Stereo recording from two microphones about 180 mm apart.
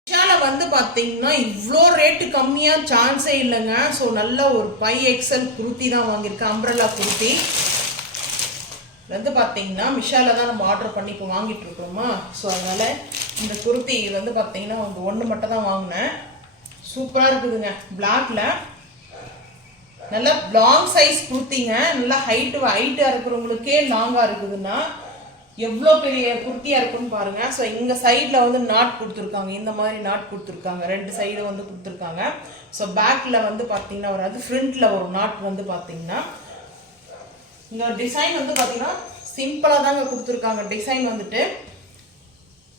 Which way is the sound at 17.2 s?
55° right (ahead or behind).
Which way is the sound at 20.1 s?
60° right (ahead or behind).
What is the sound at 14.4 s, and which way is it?
A woman's voice, 60° right (ahead or behind).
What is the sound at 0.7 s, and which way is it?
A woman's voice, 65° right (ahead or behind).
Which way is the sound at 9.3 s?
60° right (ahead or behind).